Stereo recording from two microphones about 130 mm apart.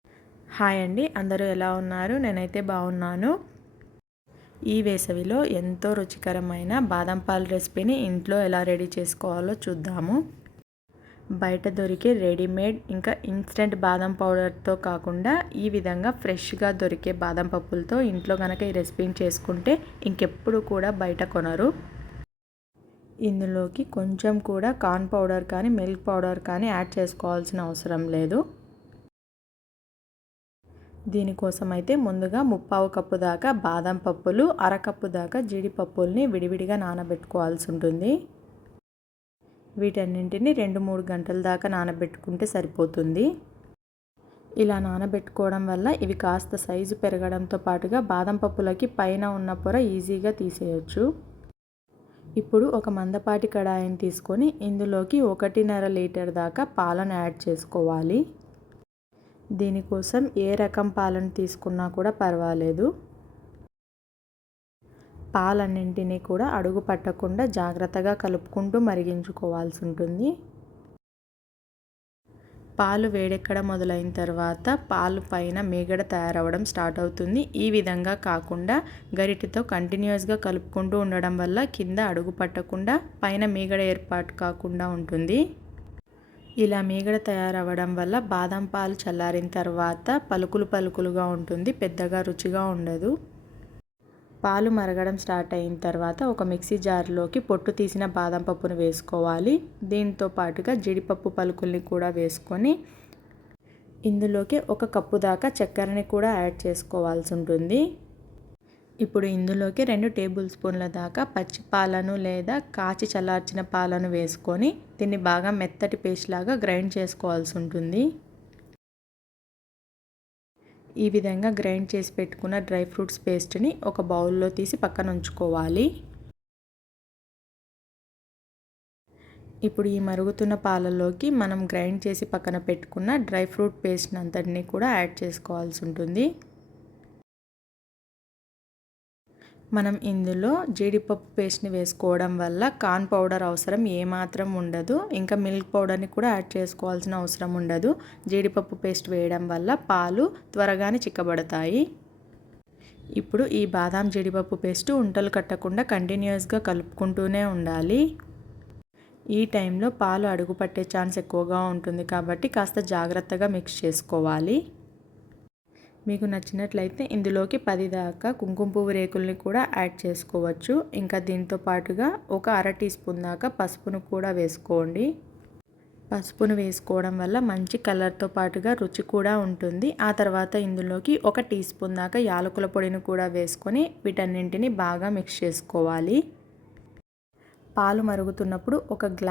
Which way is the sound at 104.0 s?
15° left (ahead or behind).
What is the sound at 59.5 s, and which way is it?
A woman's voice, 15° left (ahead or behind).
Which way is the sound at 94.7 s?
15° left (ahead or behind).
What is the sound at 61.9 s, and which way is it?
A woman's voice, 15° left (ahead or behind).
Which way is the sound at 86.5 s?
15° left (ahead or behind).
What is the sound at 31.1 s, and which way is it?
A woman's voice, 15° left (ahead or behind).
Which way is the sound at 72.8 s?
15° left (ahead or behind).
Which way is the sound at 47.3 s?
10° left (ahead or behind).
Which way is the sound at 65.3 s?
15° left (ahead or behind).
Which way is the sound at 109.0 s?
10° left (ahead or behind).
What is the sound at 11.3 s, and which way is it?
A woman's voice, 20° left (ahead or behind).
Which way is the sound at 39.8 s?
15° left (ahead or behind).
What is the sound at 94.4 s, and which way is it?
A woman's voice, 20° left (ahead or behind).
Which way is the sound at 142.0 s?
10° left (ahead or behind).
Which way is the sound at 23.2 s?
15° left (ahead or behind).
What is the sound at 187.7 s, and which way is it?
A woman's voice, 20° left (ahead or behind).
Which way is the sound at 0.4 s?
15° left (ahead or behind).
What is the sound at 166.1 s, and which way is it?
A woman's voice, 15° left (ahead or behind).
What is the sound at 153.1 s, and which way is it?
A woman's voice, 10° left (ahead or behind).